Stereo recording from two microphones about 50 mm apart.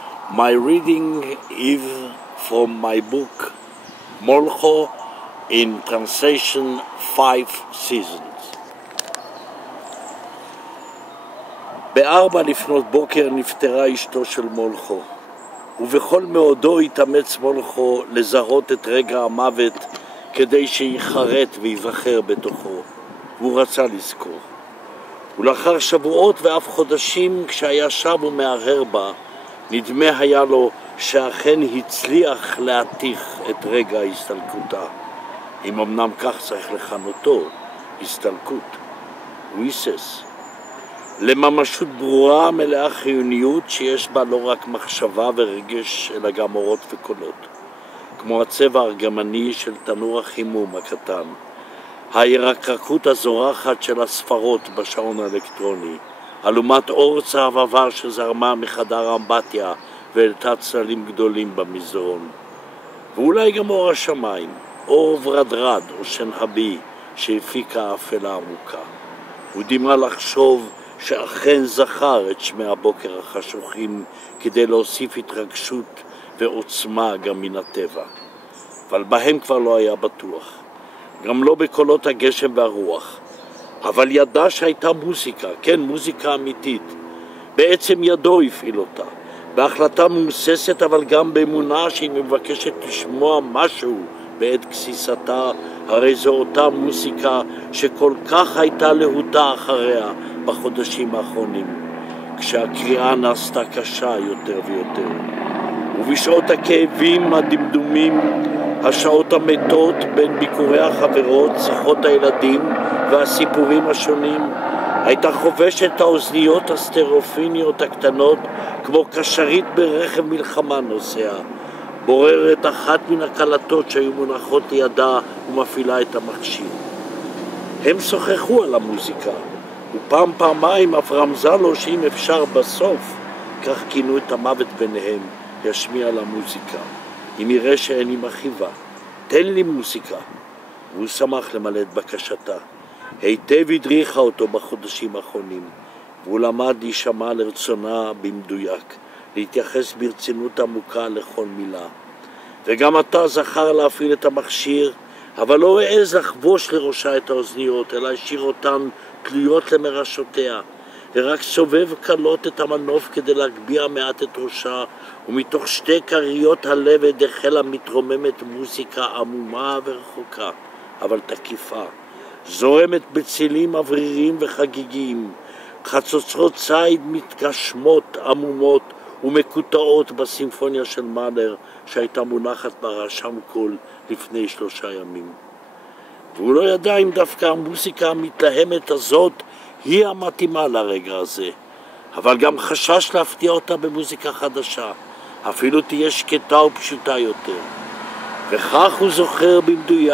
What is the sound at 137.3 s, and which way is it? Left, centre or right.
Speech, centre.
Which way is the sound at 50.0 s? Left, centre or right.
Centre.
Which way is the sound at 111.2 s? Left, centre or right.
Centre.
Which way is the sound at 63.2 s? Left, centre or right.
Centre.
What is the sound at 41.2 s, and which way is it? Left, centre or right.
Speech, centre.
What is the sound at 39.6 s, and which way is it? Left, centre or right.
Speech, centre.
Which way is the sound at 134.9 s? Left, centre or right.
Centre.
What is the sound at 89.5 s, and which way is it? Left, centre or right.
A man's voice, centre.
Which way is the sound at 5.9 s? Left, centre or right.
Centre.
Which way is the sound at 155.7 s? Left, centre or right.
Centre.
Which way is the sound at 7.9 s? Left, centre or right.
Left.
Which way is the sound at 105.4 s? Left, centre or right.
Left.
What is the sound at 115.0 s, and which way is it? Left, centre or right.
Speech, centre.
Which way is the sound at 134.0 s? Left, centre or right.
Left.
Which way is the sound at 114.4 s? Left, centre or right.
Right.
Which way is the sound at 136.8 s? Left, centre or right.
Left.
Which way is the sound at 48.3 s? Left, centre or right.
Centre.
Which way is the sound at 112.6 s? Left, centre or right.
Centre.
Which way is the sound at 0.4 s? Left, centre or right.
Centre.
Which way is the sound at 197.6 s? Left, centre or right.
Left.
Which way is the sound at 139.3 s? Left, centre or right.
Centre.